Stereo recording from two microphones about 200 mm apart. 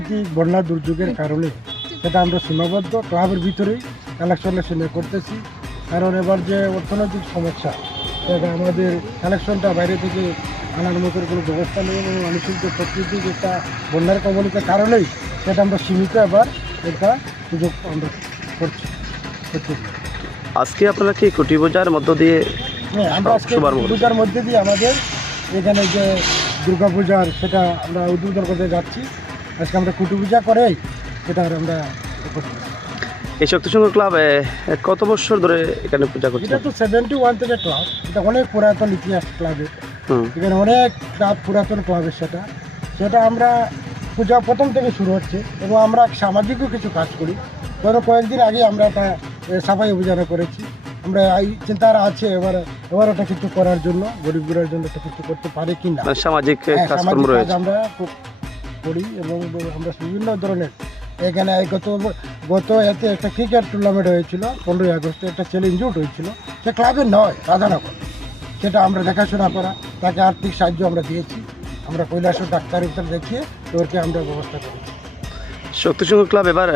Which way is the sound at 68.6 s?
15° right (ahead or behind).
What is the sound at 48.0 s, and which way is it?
Speech, 5° right (ahead or behind).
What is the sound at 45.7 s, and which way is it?
Speech, 5° right (ahead or behind).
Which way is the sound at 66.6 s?
15° right (ahead or behind).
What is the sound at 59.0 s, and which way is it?
Speech, centre (ahead or behind).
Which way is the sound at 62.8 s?
15° right (ahead or behind).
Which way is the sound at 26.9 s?
10° right (ahead or behind).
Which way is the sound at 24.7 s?
40° right (ahead or behind).